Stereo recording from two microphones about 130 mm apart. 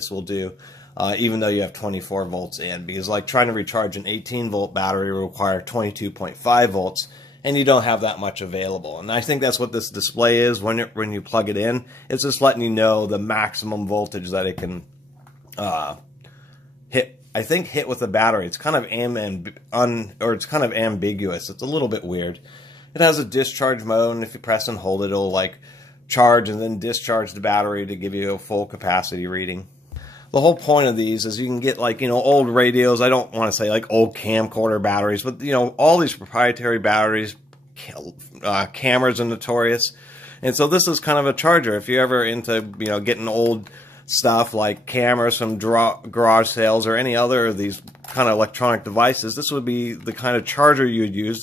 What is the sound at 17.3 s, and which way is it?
Speech, 25° left (ahead or behind).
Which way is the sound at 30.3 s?
35° left (ahead or behind).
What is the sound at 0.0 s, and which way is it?
Speech, 25° left (ahead or behind).